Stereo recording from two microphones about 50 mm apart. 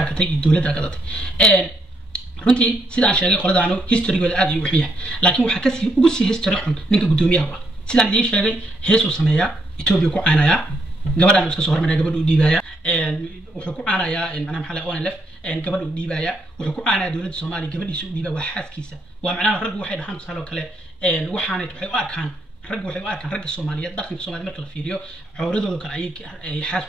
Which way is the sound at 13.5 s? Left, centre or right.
Left.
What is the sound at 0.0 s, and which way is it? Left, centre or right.
Speech, centre.